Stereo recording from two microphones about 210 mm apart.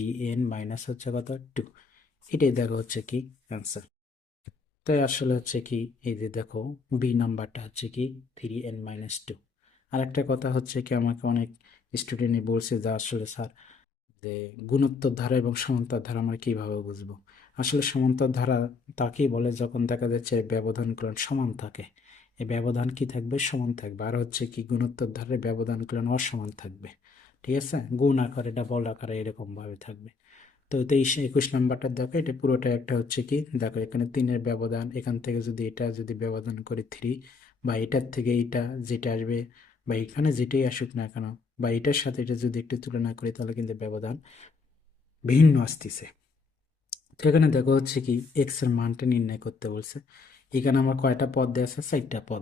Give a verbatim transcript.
N minus হচ্ছে কত two, এটাই দেখো হচ্ছে কি অ্যান্সার। তো আসলে হচ্ছে কি এই যে দেখো বি নাম্বারটা হচ্ছে কি থ্রি এন মাইনাস টু। আর একটা কথা হচ্ছে কি আমাকে অনেক স্টুডেন্টই বলছে যে আসলে স্যার যে গুণোত্তর ধারা এবং সমান্তর ধারা আমরা কীভাবে বুঝবো। আসলে সমান্তর ধারা তাকেই বলে যখন দেখা যাচ্ছে ব্যবধানগুলো সমান থাকে, এই ব্যবধান কি থাকবে সমান থাকবে, আর হচ্ছে কি গুণোত্তর ধারার ব্যবধানগুলো অসমান থাকবে, ঠিক আছে, গুণ আকারে ডাবল আকারে এরকমভাবে থাকবে। তো তেইশ একুশ নাম্বারটা দেখো এটা পুরোটা একটা হচ্ছে কি দেখো এখানে তিনের ব্যবধান, এখান থেকে যদি এটা যদি ব্যবধান করি থ্রি, বা এটার থেকে এইটা যেটা আসবে বা এখানে যেটাই আসুক না কেন বা এটার সাথে এটা যদি একটু তুলনা করি তাহলে কিন্তু ব্যবধান ভিন্ন আসতেছে। তো এখানে দেখো হচ্ছে কি এক্স এর মানটা নির্ণয় করতে বলছে। এখানে আমার কয়টা পদ দেওয়া আছে, চারটা পদ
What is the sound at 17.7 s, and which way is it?
Speech, 45° left (ahead or behind).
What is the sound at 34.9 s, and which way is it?
Speech, 45° left (ahead or behind).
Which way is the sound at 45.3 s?
45° left (ahead or behind).